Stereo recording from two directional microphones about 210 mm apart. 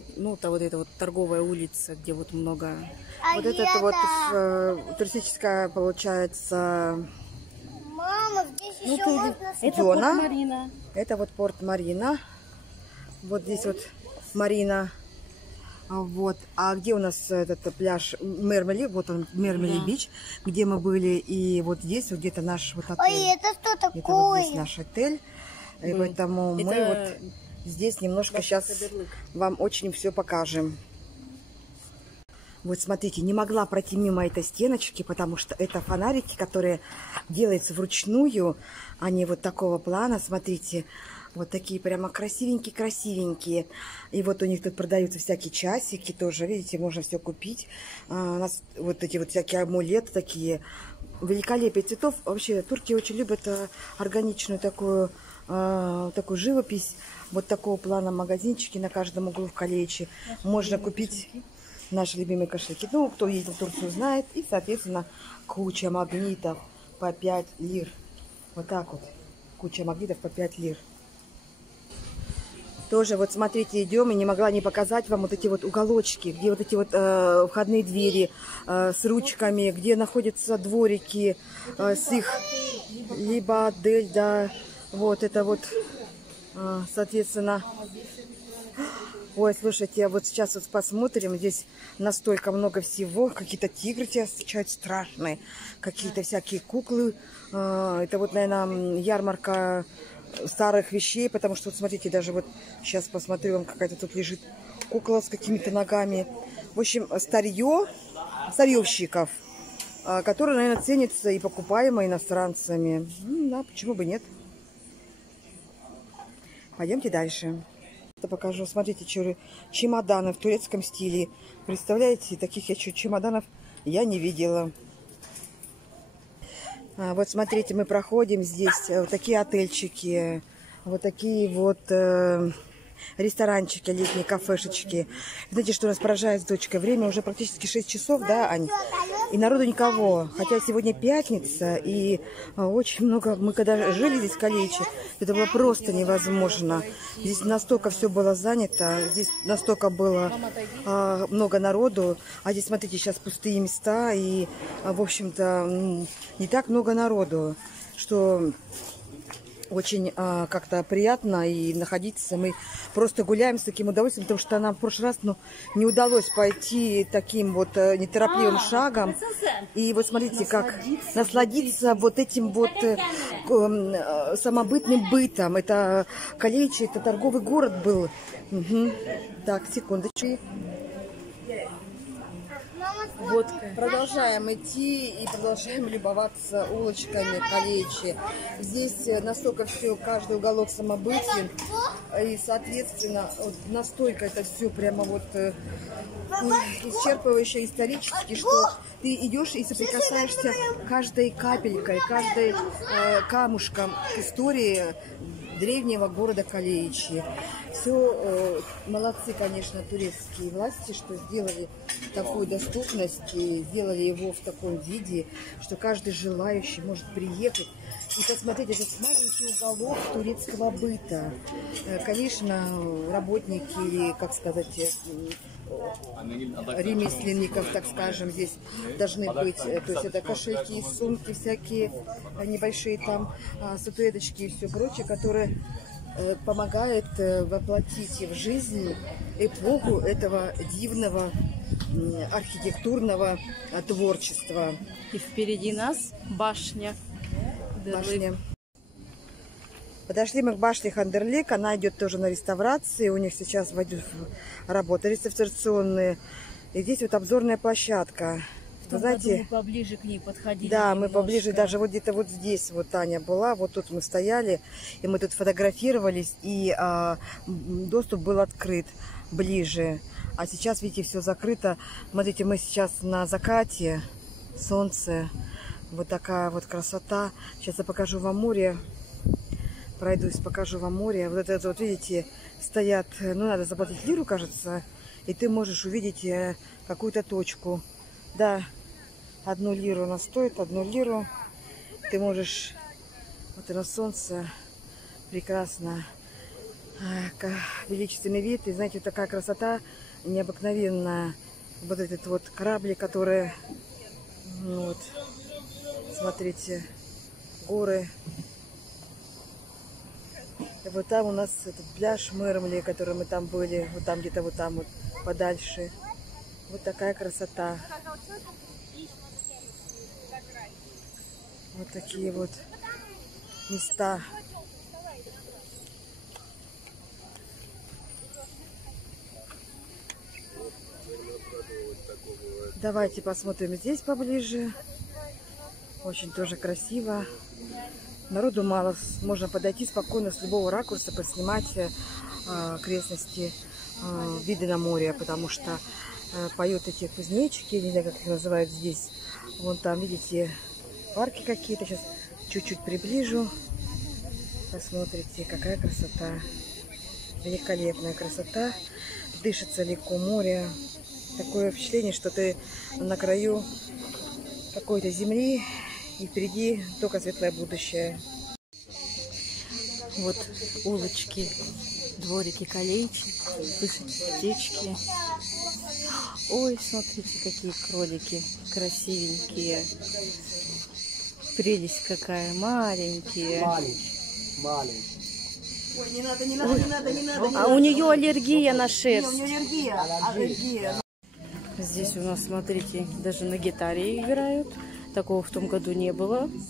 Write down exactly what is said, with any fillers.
Ну, то вот эта вот торговая улица, где вот много... А вот это вот э, туристическая, получается... Мама, здесь ну, еще можно... Это Порт Марина. Это вот Порт Марина. Вот здесь вот Марина. Вот. А где у нас этот пляж Мермели? Вот он, Мермели да. Бич, где мы были. И вот здесь вот где-то наш вот отель. Ой, это что такое? Это вот здесь наш отель. И mm. поэтому это... мы вот здесь немножко сейчас Саберлык. Вам очень все покажем. Вот смотрите, не могла пройти мимо этой стеночки, потому что это фонарики, которые делаются вручную. Они вот такого плана, смотрите. Вот такие прямо красивенькие-красивенькие. И вот у них тут продаются всякие часики тоже. Видите, можно все купить. А, у нас вот эти вот всякие амулеты такие. Великолепие цветов. Вообще, турки очень любят органичную такую, а, такую живопись. Вот такого плана магазинчики на каждом углу в Калечи. Можно купить кошельки. Наши любимые кошельки. Ну, кто ездил в Турцию, знает. И, соответственно, куча магнитов по пять лир. Вот так вот. Куча магнитов по пять лир. Тоже вот смотрите, идем, и не могла не показать вам вот эти вот уголочки, где вот эти вот э, входные двери э, с ручками, где находятся дворики э, с их либо отель, да, вот это вот, э, соответственно. Ой, слушайте, вот сейчас вот посмотрим, здесь настолько много всего, какие-то тигры тебя встречают страшные, какие-то всякие куклы, э, это вот, наверное, ярмарка старых вещей, потому что, вот смотрите, даже вот сейчас посмотрю, вам какая-то тут лежит кукла с какими-то ногами. В общем, старье старьевщиков, которые, наверное, ценятся и покупаемые иностранцами. Ну, да, почему бы нет. Пойдемте дальше. Я покажу, смотрите, чемоданы в турецком стиле. Представляете, таких я чемоданов я не видела. Вот смотрите, мы проходим здесь вот такие отельчики, вот такие вот э, ресторанчики, летние кафешечки. Знаете, что нас поражает с дочкой? Время уже практически шесть часов, да, Ань? И народу никого. Хотя сегодня пятница, и очень много... Мы когда жили здесь в Калечи, это было просто невозможно. Здесь настолько все было занято, здесь настолько было э, много народу. А здесь, смотрите, сейчас пустые места, и, в общем-то, не так много народу, что... Очень а, как-то приятно и находиться. Мы просто гуляем с таким удовольствием, потому что нам в прошлый раз ну, не удалось пойти таким вот а, неторопливым шагом. И вот смотрите, как насладиться вот этим вот а, самобытным бытом. Это Калечи, это торговый город был. Угу. Так, секундочку. Вот, продолжаем идти и продолжаем любоваться улочками Калечи. Здесь настолько все, каждый уголок самобытен. И, соответственно, вот настолько это все прямо вот э, исчерпывающе исторически, что ты идешь и соприкасаешься каждой капелькой, каждой э, камушком истории древнего города Калеичи. Все э, молодцы, конечно, турецкие власти, что сделали такую доступность, и сделали его в таком виде, что каждый желающий может приехать и посмотреть этот маленький уголок турецкого быта. Э, конечно, работники, или, как сказать, ремесленников, так скажем, здесь должны быть, то есть это кошельки, сумки всякие небольшие там, статуэточки и все прочее, которые помогают воплотить в жизнь эпоху этого дивного архитектурного творчества. И впереди нас башня. Башня. Подошли мы к башне Хандерлик, она идет тоже на реставрации, у них сейчас войдут работы реставрационные. И здесь вот обзорная площадка. Вы знаете, мы поближе к ней подходили. Да, немножко. Мы поближе, даже вот где-то вот здесь вот Таня была, вот тут мы стояли, и мы тут фотографировались, и а, доступ был открыт ближе. А сейчас, видите, все закрыто. Смотрите, мы сейчас на закате, солнце, вот такая вот красота. Сейчас я покажу вам море. Пройдусь, покажу вам море. Вот это вот, видите, стоят, ну, надо заплатить лиру, кажется, и ты можешь увидеть какую-то точку. Да, одну лиру она стоит, одну лиру. Ты можешь, вот оно солнце, прекрасно, величественный вид. И знаете, вот такая красота необыкновенная. Вот этот вот корабль, который, ну, вот, смотрите, горы. И вот там у нас этот пляж Мырмли, который мы там были, вот там где-то вот там вот подальше. Вот такая красота. Вот такие вот места. Давайте посмотрим здесь поближе. Очень тоже красиво. Народу мало, можно подойти спокойно с любого ракурса, поснимать э, окрестности, э, виды на море, потому что э, поют эти кузнечики, не знаю, как их называют здесь. Вон там, видите, парки какие-то. Сейчас чуть-чуть приближу. Посмотрите, какая красота. Великолепная красота. Дышится легко море. Такое впечатление, что ты на краю какой-то земли. И впереди только светлое будущее. Вот улочки, дворики Калеичи, птички. Ой, смотрите, какие кролики красивенькие. Прелесть какая, маленькие. Маленькие, маленькие. Ой, не надо, не надо, не надо, не надо. Не а надо. У нее аллергия на шерсть. Не, у нее аллергия, аллергия. Здесь у нас, смотрите, даже на гитаре играют. Такого в том году не было.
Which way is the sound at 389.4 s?
20° right (ahead or behind).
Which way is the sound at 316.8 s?
5° right (ahead or behind).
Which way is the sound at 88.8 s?
10° right (ahead or behind).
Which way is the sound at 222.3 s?
50° left (ahead or behind).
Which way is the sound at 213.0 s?
20° left (ahead or behind).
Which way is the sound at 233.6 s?
45° left (ahead or behind).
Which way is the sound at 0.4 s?
45° left (ahead or behind).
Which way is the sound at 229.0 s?
20° left (ahead or behind).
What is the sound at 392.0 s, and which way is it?
Speech, 10° left (ahead or behind).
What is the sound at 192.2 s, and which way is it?
Speech, 35° left (ahead or behind).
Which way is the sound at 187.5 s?
25° left (ahead or behind).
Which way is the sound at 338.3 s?
5° left (ahead or behind).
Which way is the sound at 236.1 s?
30° left (ahead or behind).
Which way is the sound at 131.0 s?
15° left (ahead or behind).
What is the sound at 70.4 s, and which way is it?
Speech, centre (ahead or behind).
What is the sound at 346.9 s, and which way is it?
Speech, 10° right (ahead or behind).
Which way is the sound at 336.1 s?
5° left (ahead or behind).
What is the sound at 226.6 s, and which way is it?
Speech, 40° left (ahead or behind).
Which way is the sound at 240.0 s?
40° left (ahead or behind).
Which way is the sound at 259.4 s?
50° left (ahead or behind).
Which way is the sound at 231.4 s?
40° left (ahead or behind).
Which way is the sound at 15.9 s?
5° right (ahead or behind).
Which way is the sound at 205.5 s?
30° left (ahead or behind).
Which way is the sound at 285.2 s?
5° right (ahead or behind).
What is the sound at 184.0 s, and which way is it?
Speech, 30° left (ahead or behind).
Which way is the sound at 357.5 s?
5° right (ahead or behind).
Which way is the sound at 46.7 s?
5° left (ahead or behind).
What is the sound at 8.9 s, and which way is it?
Speech, 20° left (ahead or behind).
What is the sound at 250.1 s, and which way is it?
Speech, centre (ahead or behind).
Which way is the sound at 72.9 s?
Centre (ahead or behind).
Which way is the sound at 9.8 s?
5° right (ahead or behind).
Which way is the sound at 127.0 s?
Centre (ahead or behind).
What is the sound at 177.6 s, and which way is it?
Speech, 5° right (ahead or behind).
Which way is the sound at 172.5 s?
15° right (ahead or behind).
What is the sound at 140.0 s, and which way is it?
Speech, centre (ahead or behind).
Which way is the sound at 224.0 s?
30° left (ahead or behind).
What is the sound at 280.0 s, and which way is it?
Speech, centre (ahead or behind).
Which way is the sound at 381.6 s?
10° right (ahead or behind).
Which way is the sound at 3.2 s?
5° right (ahead or behind).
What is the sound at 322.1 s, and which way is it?
Speech, centre (ahead or behind).